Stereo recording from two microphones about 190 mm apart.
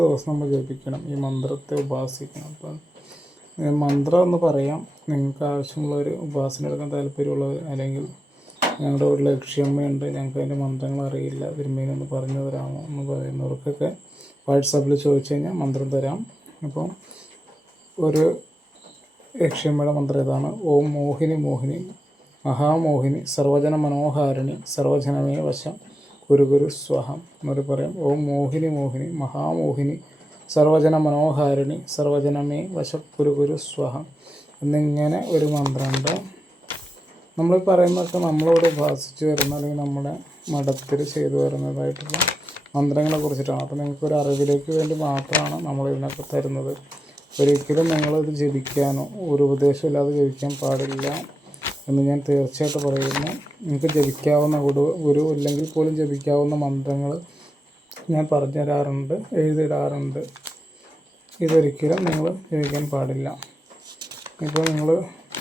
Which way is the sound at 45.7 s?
5° right (ahead or behind).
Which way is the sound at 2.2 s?
5° right (ahead or behind).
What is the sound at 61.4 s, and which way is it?
Speech, 5° right (ahead or behind).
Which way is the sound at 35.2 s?
20° right (ahead or behind).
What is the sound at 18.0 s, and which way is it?
Speech, centre (ahead or behind).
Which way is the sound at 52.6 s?
20° right (ahead or behind).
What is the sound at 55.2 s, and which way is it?
Speech, 20° right (ahead or behind).